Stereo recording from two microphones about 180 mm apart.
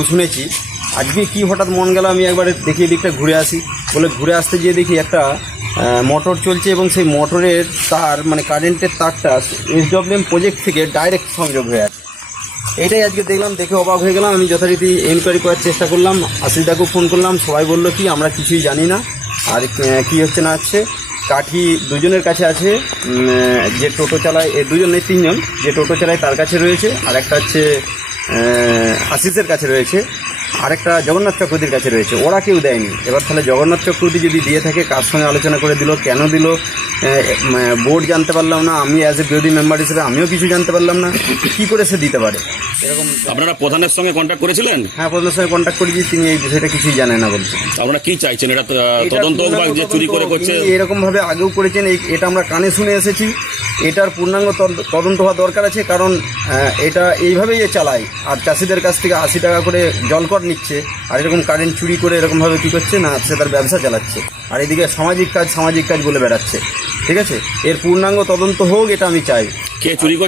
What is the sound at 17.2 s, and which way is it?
A man's voice, centre (ahead or behind).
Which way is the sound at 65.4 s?
Centre (ahead or behind).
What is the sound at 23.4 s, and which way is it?
A man's voice, centre (ahead or behind).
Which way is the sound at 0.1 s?
5° left (ahead or behind).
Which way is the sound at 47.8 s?
50° right (ahead or behind).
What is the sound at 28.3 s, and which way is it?
A man's voice, centre (ahead or behind).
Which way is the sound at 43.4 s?
55° right (ahead or behind).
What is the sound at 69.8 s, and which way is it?
Speech, 55° right (ahead or behind).